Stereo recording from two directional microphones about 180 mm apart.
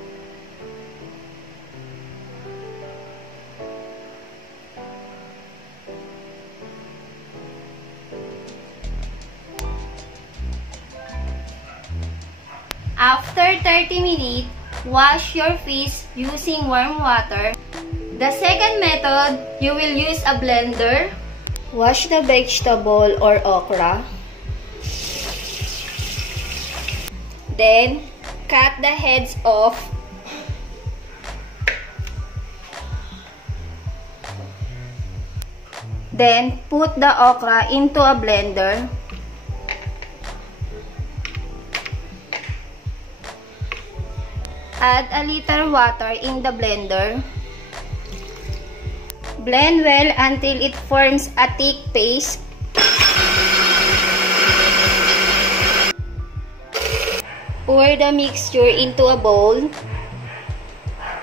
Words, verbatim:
After thirty minutes, wash your face using warm water. The second method, you will use a blender. Wash the vegetable or okra. Then, cut the heads off. Then, put the okra into a blender. Add a little water in the blender. Blend well until it forms a thick paste. Pour the mixture into a bowl.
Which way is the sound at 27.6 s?
30° right (ahead or behind).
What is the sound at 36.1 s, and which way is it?
A woman's voice, 15° left (ahead or behind).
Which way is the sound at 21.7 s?
35° left (ahead or behind).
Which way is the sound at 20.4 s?
5° right (ahead or behind).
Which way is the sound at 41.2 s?
5° right (ahead or behind).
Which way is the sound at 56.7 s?
10° right (ahead or behind).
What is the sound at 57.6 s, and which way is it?
A woman's voice, 35° right (ahead or behind).